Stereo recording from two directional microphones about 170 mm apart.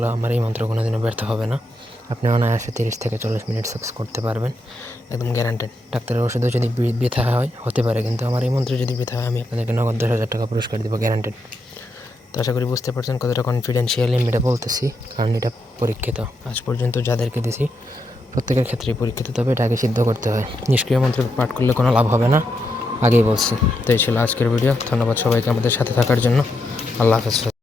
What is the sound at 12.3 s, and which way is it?
Speech, 20° left (ahead or behind).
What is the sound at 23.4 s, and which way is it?
Speech, 10° left (ahead or behind).